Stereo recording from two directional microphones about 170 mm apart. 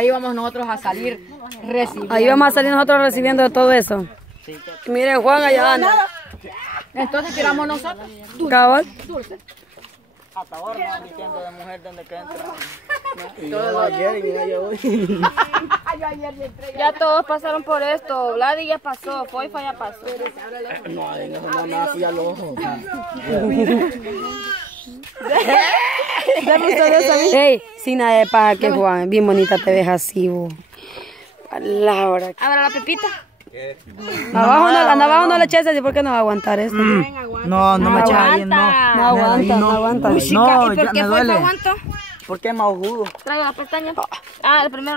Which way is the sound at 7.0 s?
5° left (ahead or behind).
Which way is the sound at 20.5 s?
60° right (ahead or behind).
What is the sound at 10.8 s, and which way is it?
Speech, 55° right (ahead or behind).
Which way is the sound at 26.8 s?
55° right (ahead or behind).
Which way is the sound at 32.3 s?
55° left (ahead or behind).